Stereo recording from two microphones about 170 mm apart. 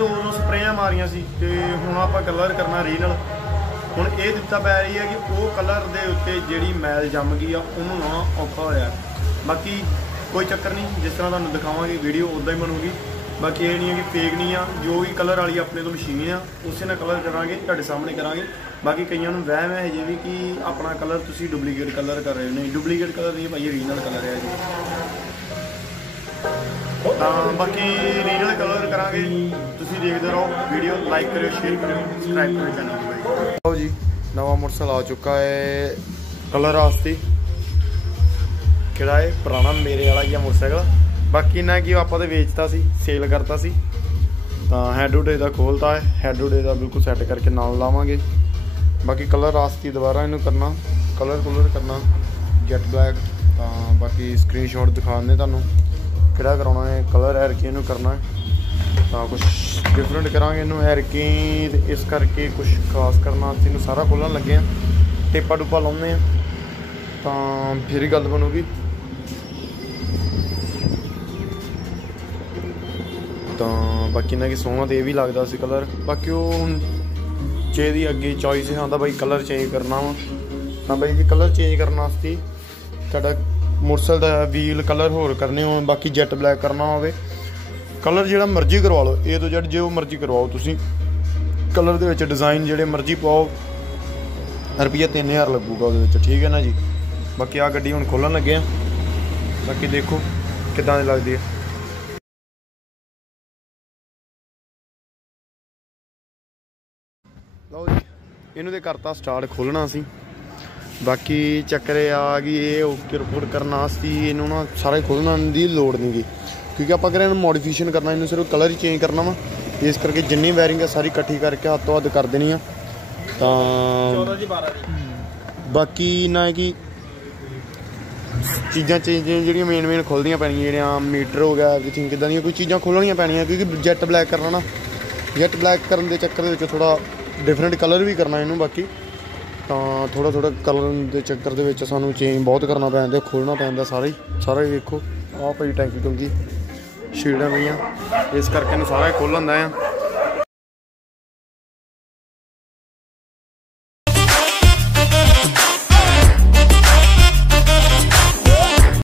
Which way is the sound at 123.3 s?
30° right (ahead or behind).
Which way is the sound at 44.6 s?
Centre (ahead or behind).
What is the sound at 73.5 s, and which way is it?
Speech, 5° right (ahead or behind).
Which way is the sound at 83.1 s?
25° right (ahead or behind).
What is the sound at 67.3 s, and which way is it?
Speech, 15° right (ahead or behind).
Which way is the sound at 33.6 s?
10° right (ahead or behind).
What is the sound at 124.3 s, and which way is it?
Speech, 15° right (ahead or behind).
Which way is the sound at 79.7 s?
10° right (ahead or behind).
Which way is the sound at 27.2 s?
10° right (ahead or behind).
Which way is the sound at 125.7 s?
30° right (ahead or behind).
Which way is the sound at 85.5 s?
40° right (ahead or behind).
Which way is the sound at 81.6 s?
15° right (ahead or behind).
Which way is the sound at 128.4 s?
10° right (ahead or behind).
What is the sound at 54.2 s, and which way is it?
Speech, 10° right (ahead or behind).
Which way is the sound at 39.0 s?
5° left (ahead or behind).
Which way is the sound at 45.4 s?
5° right (ahead or behind).